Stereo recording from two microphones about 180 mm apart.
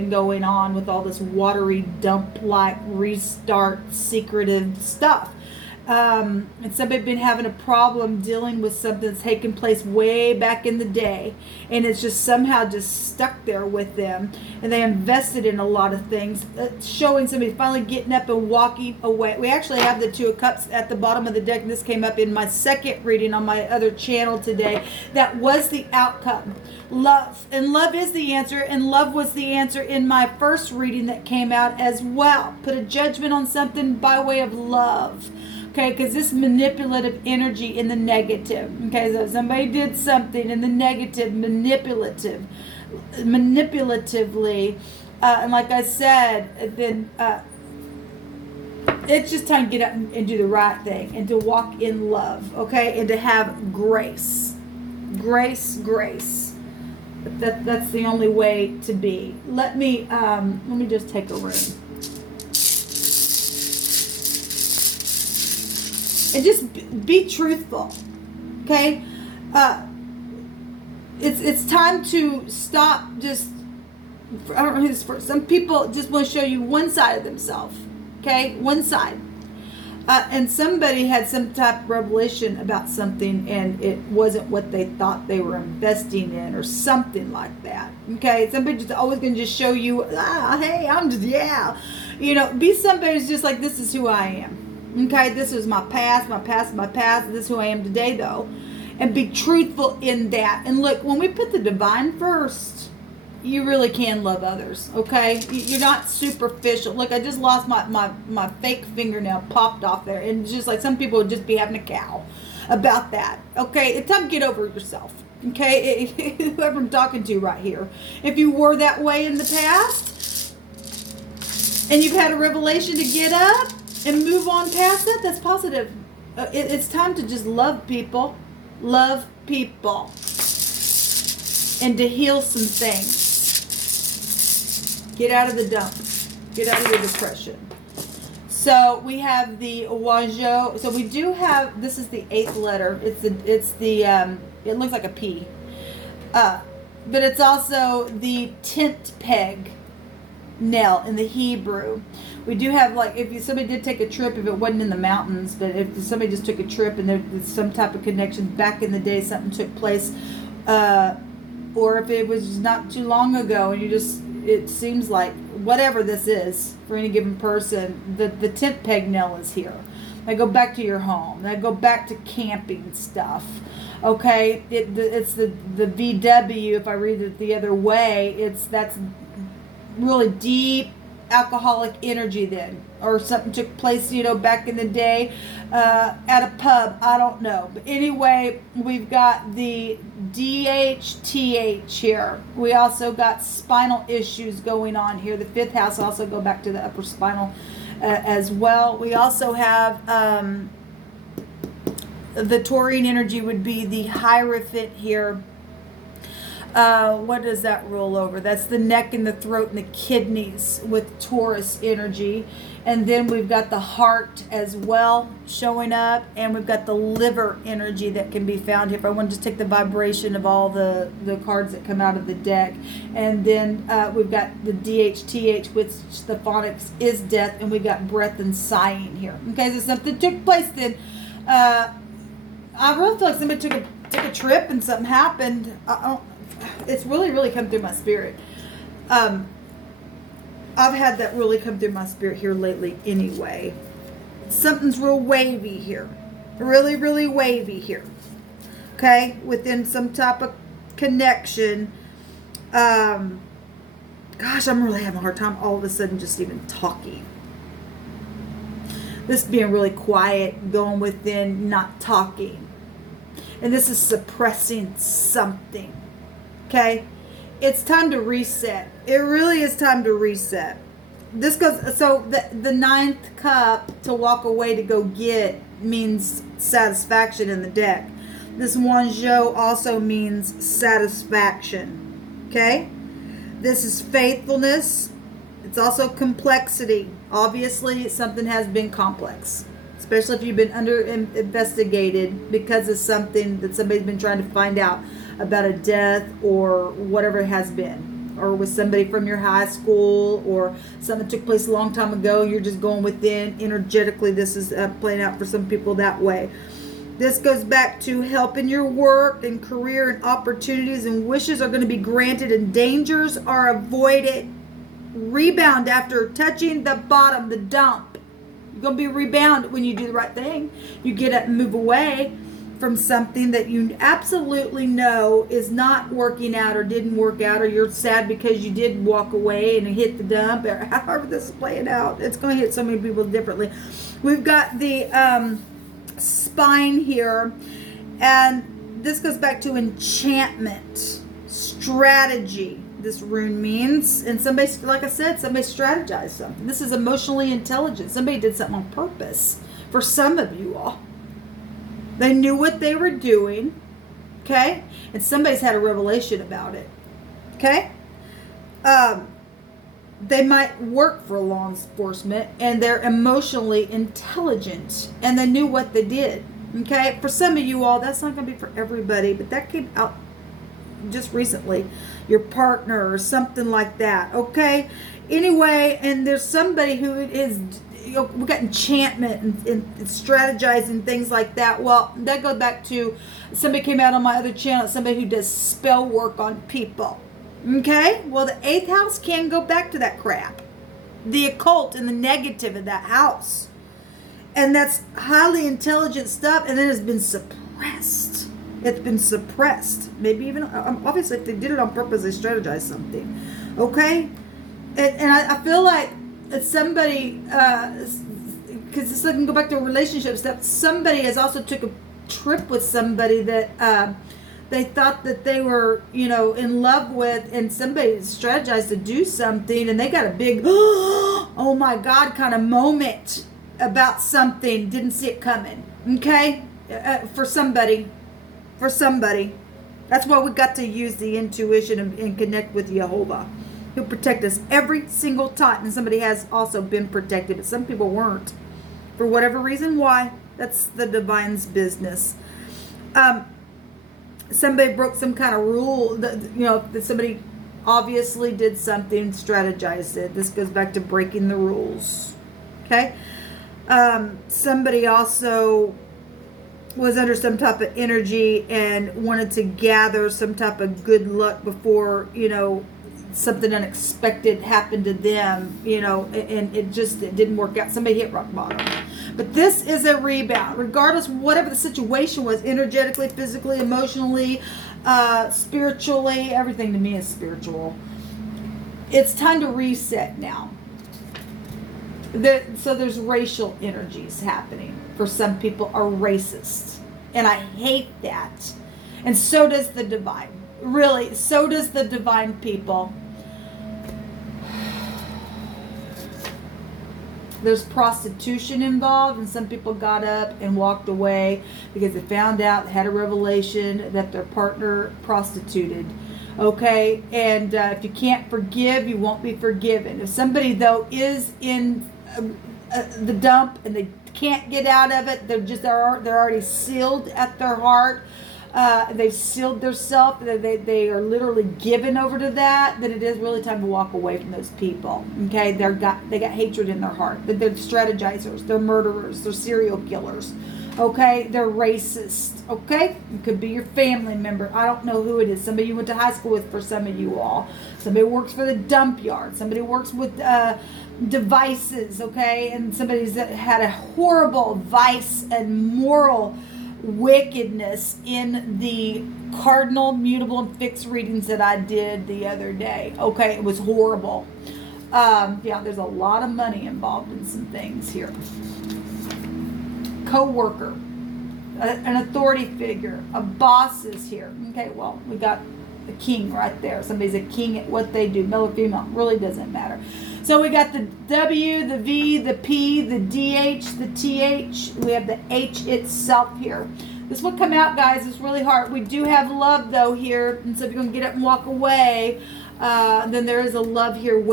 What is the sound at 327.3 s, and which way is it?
Speech, 45° left (ahead or behind).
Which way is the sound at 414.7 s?
40° left (ahead or behind).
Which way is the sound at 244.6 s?
45° left (ahead or behind).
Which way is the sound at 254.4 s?
45° left (ahead or behind).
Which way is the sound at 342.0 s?
40° left (ahead or behind).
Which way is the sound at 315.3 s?
45° left (ahead or behind).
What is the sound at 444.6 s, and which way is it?
A woman's voice, 45° left (ahead or behind).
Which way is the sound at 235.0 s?
50° left (ahead or behind).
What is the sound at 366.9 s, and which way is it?
Speech, 40° left (ahead or behind).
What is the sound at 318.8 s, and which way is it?
Speech, 35° left (ahead or behind).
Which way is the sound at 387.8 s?
45° left (ahead or behind).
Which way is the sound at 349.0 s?
50° left (ahead or behind).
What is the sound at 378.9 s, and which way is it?
A woman's voice, 40° left (ahead or behind).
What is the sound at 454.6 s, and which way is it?
Speech, 45° left (ahead or behind).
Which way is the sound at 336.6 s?
45° left (ahead or behind).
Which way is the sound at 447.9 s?
35° left (ahead or behind).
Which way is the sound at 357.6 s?
45° left (ahead or behind).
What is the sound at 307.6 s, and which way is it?
Speech, 45° left (ahead or behind).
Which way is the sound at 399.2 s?
45° left (ahead or behind).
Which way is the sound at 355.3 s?
35° left (ahead or behind).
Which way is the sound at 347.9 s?
30° left (ahead or behind).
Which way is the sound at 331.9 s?
45° left (ahead or behind).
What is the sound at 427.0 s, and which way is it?
A woman's voice, 40° left (ahead or behind).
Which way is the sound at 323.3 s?
45° left (ahead or behind).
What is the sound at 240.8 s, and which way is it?
A woman's voice, 40° left (ahead or behind).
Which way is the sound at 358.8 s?
45° left (ahead or behind).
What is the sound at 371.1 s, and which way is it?
Speech, 40° left (ahead or behind).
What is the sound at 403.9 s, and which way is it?
A woman's voice, 40° left (ahead or behind).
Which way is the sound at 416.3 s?
40° left (ahead or behind).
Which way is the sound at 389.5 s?
40° left (ahead or behind).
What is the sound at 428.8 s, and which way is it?
A woman's voice, 45° left (ahead or behind).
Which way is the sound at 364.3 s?
30° left (ahead or behind).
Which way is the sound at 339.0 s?
45° left (ahead or behind).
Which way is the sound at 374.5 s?
45° left (ahead or behind).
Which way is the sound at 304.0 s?
45° left (ahead or behind).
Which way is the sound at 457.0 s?
45° left (ahead or behind).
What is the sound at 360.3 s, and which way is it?
Speech, 40° left (ahead or behind).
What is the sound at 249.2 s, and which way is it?
A woman's voice, 45° left (ahead or behind).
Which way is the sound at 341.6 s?
40° left (ahead or behind).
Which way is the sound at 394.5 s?
45° left (ahead or behind).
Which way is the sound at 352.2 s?
40° left (ahead or behind).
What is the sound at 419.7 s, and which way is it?
A woman's voice, 40° left (ahead or behind).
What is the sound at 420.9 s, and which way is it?
A woman's voice, 40° left (ahead or behind).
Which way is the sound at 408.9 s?
40° left (ahead or behind).